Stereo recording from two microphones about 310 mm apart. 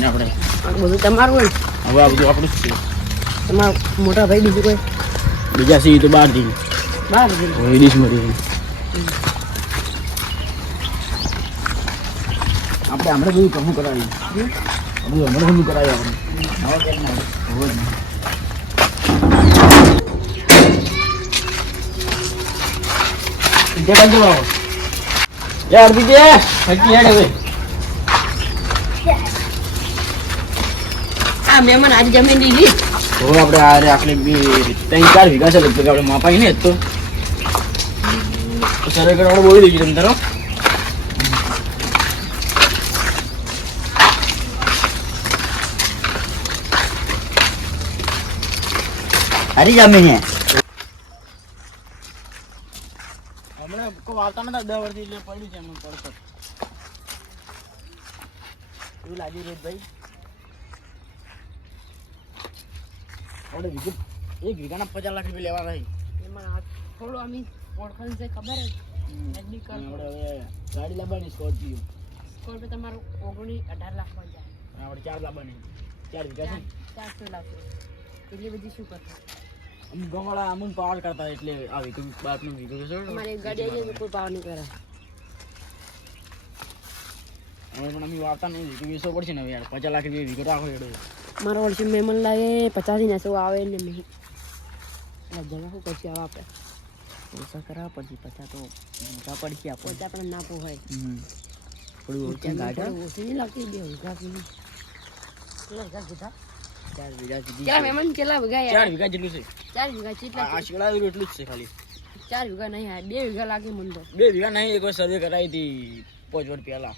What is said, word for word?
આપણે બધું તમારું હોય હવે આ બધું આપણું છે તમારા મોટા ભાઈ બીજું કોઈ બીજા સી તો બહાર થી બહાર વિદેશ મરી આપણે હમણાં બધું કમું કરાવી બધું હમણાં કમું કરાવી આપણે નવા કેમ ના હોય જગા જો યાર બીજે હકી હેડે હવે આ મહેમાન આજ જમીન દીધી તો આપણે આ આખલે બી ત્રણ ચાર વીઘા છે લગભગ આપણે માપાઈ ને તો સરે કરવાનો બોલી દીધી તમે તારો હરી જમીન હે હમણાં કોઈ વાર્તા નતા દસ વર્ષથી એટલે પડ્યું છે એમનું પડશે એવું લાગ્યું રોજભાઈ આપણે બીજું એક વીઘાના પચાસ લાખ રૂપિયા લેવા રહી એમાં થોડું અમે ઓળખાણ છે ખબર જ આપણે હવે ગાડી લાવવાની સ્કોર્પિયો સ્કોર્પિયો તમારું ઓગણીસ અઢાર લાખ માં જાય આપણે ચાર લાવવાની ચાર વીઘા છે ચારસો લાખ એટલી બધી શું કરતા અમે ગવાળા અમુન પાવર કરતા એટલે આ વીઘો બાપનું વીઘો છે અમારી ગાડી આવી કોઈ પાવર નહીં કરે હવે પણ અમે વાર્તા નહીં વીઘો વીસો પડશે ને યાર પચાસ લાખ રૂપિયા વીઘો રાખો એડો મારા વર્ષે મહેમાન લાગે પચાસ ને સો આવે ને નહીં એટલે જગા શું કરશે હવે આપણે ઓછા કરાવવા પડશે પચાસ તો મોટા પડશે આપણે પચાસ આપણે ના પોહાય થોડું ઓછી ગાઢા ઓછી નહીં લાગતી બે વીઘા કેટલા વીઘા કીધા ચાર વીઘા કીધી ચાર મહેમાન કેટલા વીઘા ચાર વીઘા જેટલું છે ચાર વીઘા કેટલા આ શેડાયું એટલું જ છે ખાલી ચાર વીઘા નહીં બે વીઘા લાગે મને તો બે વીઘા નહીં એક વાર સર્વે કરાવી હતી પાંચ વર્ષ પહેલા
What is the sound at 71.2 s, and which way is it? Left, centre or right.
Speech, centre.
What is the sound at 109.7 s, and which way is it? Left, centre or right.
Speech, centre.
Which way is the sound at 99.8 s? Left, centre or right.
Left.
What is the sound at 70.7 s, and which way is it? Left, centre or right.
Speech, centre.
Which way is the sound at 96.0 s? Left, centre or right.
Centre.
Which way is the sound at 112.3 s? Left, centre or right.
Centre.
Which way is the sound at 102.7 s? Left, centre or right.
Left.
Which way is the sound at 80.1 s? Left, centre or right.
Left.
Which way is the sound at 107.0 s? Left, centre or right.
Left.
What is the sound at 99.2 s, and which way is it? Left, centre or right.
Speech, centre.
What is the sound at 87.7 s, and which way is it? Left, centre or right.
Speech, left.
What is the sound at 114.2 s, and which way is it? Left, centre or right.
Speech, left.